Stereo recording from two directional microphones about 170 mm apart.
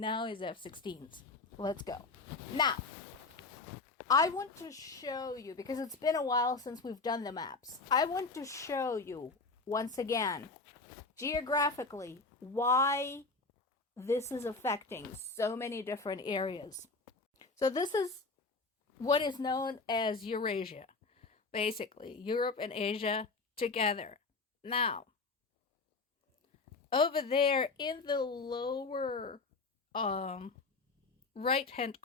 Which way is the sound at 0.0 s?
30° left (ahead or behind).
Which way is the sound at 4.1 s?
20° left (ahead or behind).